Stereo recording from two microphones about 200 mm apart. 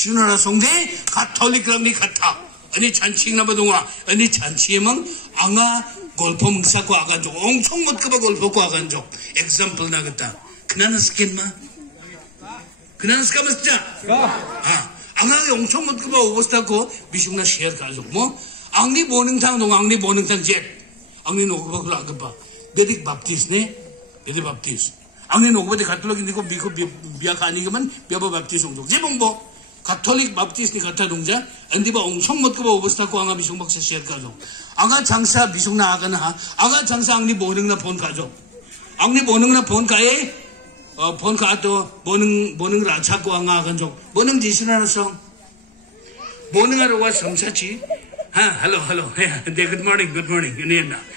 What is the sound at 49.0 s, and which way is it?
A man's voice, 55° right (ahead or behind).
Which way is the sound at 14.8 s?
45° right (ahead or behind).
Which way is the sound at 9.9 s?
70° right (ahead or behind).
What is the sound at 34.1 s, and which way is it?
A man's voice, 20° right (ahead or behind).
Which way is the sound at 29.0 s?
45° right (ahead or behind).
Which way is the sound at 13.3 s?
55° right (ahead or behind).